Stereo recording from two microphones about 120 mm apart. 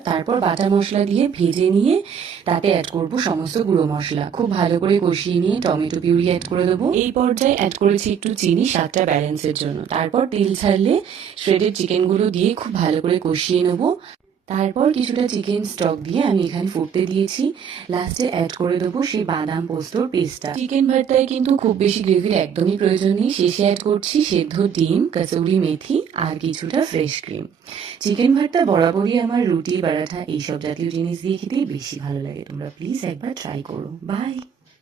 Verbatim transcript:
তারপর বাটা মশলা দিয়ে ভেজে নিয়ে তাতে অ্যাড করব সমস্ত গুঁড়ো মশলা। খুব ভালো করে কষিয়ে নিয়ে টমেটো পিউরি অ্যাড করে দেবো। এই পর্যায়ে অ্যাড করেছি একটু চিনি স্বাদটা ব্যালেন্সের জন্য। তারপর তেল ছাড়লে শ্রেডেড চিকেনগুলো দিয়ে খুব ভালো করে কষিয়ে নেবো। তারপর কিছুটা চিকেন স্টক দিয়ে আমি এখানে ফুটতে দিয়েছি। লাস্টে অ্যাড করে দেবো সেই বাদাম পোস্তর পেস্টটা। চিকেন ভর্তায় কিন্তু খুব বেশি গ্রেভির একদমই প্রয়োজন নেই। শেষে অ্যাড করছি সেদ্ধ ডিম, কাসুরি মেথি আর কিছুটা ফ্রেশ ক্রিম। চিকেন ভর্তা বরাবরই আমার রুটি, পরাঠা এইসব জাতীয় জিনিস দিয়ে খেতেই বেশি ভালো লাগে। তোমরা প্লিজ একবার ট্রাই করো। বাই।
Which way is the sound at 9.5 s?
60° right (ahead or behind).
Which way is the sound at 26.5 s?
40° right (ahead or behind).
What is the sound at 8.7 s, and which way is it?
Speech, 80° right.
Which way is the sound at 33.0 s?
40° right (ahead or behind).